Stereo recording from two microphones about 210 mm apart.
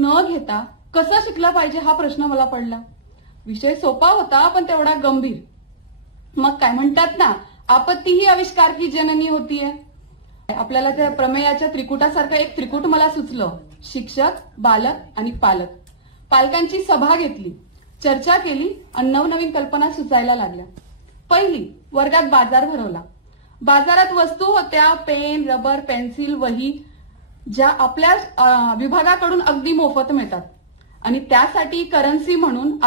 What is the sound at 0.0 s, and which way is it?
A woman's voice, 25° left (ahead or behind).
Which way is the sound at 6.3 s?
25° left (ahead or behind).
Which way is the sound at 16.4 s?
25° left (ahead or behind).